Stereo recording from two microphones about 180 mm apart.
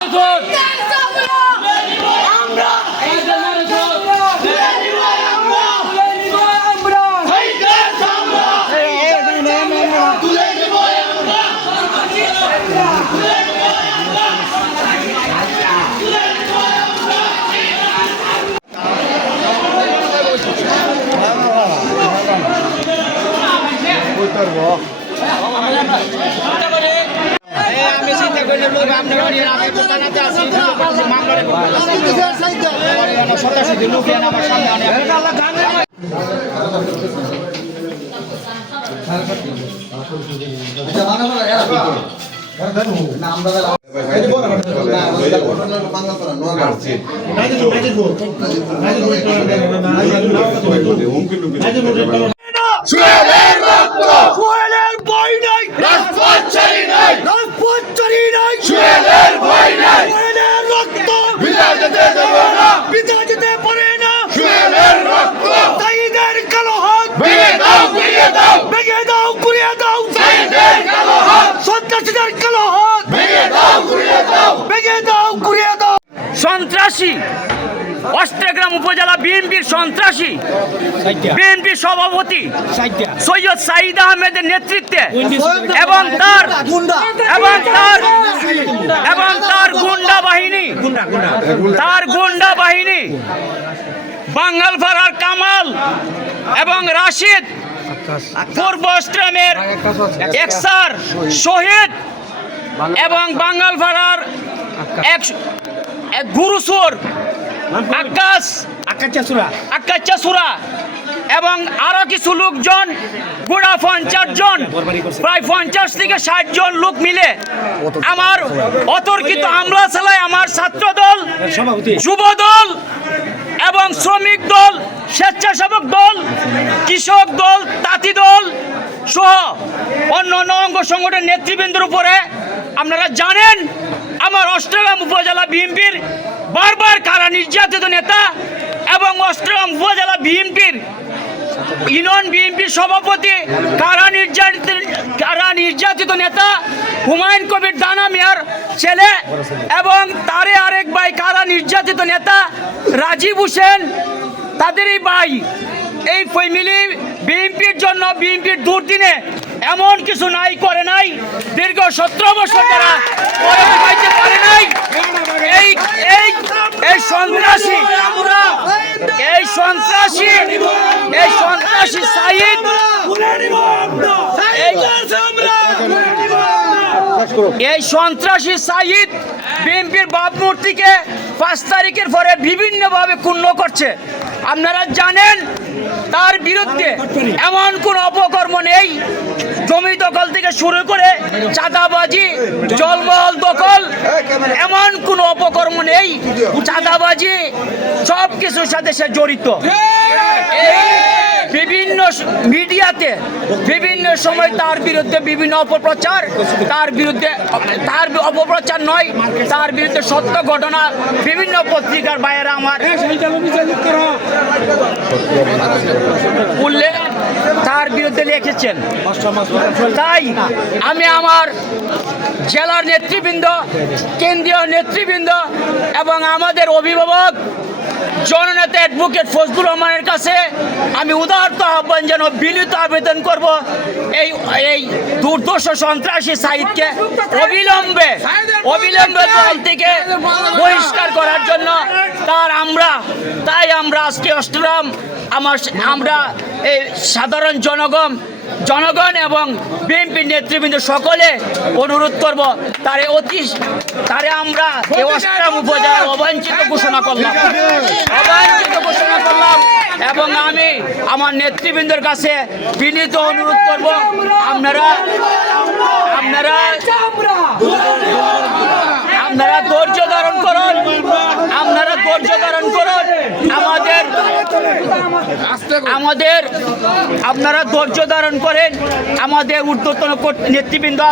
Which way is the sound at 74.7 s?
10° left (ahead or behind).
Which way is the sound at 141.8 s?
5° left (ahead or behind).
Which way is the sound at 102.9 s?
5° left (ahead or behind).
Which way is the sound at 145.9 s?
25° left (ahead or behind).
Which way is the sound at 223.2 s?
15° left (ahead or behind).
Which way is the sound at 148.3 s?
Centre (ahead or behind).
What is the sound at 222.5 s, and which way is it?
A man's voice, centre (ahead or behind).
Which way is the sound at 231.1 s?
25° left (ahead or behind).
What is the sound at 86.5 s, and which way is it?
Speech, 20° right (ahead or behind).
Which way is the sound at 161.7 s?
25° left (ahead or behind).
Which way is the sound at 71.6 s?
5° left (ahead or behind).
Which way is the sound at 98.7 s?
Centre (ahead or behind).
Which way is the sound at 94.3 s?
Centre (ahead or behind).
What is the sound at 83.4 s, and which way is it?
A man's voice, 5° right (ahead or behind).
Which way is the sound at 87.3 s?
5° right (ahead or behind).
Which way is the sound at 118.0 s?
Centre (ahead or behind).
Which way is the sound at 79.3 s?
5° left (ahead or behind).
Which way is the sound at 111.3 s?
5° left (ahead or behind).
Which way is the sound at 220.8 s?
Centre (ahead or behind).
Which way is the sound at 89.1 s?
15° right (ahead or behind).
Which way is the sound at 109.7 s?
Centre (ahead or behind).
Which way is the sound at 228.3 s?
Centre (ahead or behind).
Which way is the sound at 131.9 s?
10° left (ahead or behind).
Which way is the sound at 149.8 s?
10° left (ahead or behind).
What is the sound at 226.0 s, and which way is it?
A man's voice, 20° left (ahead or behind).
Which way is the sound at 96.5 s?
5° left (ahead or behind).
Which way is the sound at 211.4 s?
15° left (ahead or behind).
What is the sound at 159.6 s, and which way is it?
A man's voice, 15° left (ahead or behind).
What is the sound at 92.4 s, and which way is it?
A man's voice, 5° right (ahead or behind).